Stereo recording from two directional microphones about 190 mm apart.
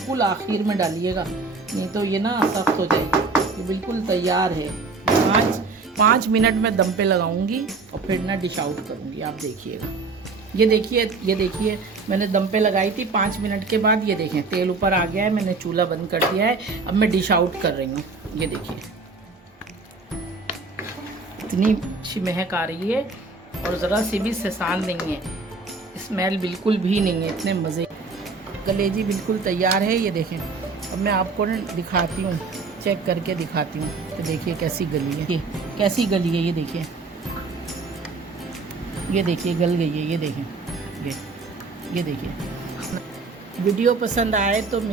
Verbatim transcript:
बिल्कुल आखिर में डालिएगा, नहीं तो ये ना सख्त हो जाएगी। ये बिल्कुल तैयार है। पाँच पाँच मिनट में दम पे लगाऊंगी और फिर ना डिश आउट करूँगी। आप देखिएगा, ये देखिए ये देखिए मैंने दम पे लगाई थी। पाँच मिनट के बाद ये देखें तेल ऊपर आ गया है। मैंने चूल्हा बंद कर दिया है। अब मैं डिश आउट कर रही हूँ। ये देखिए इतनी अच्छी महक आ रही है और ज़रा सी भी सेसान नहीं है, स्मेल बिल्कुल भी नहीं है, इतने मज़े। कलेजी बिल्कुल तैयार है। ये देखें अब मैं आपको ना दिखाती हूँ, चेक करके दिखाती हूँ। तो देखिए कैसी गली है, ये कैसी गली है। ये देखिए ये देखिए गल गई है। ये देखें ये ये देखिए। वीडियो पसंद आए तो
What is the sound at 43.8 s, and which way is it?
Speech, 40° right (ahead or behind).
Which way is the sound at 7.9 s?
70° right (ahead or behind).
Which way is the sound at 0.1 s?
20° right (ahead or behind).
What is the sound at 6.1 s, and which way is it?
Speech, 60° right (ahead or behind).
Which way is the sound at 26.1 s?
20° right (ahead or behind).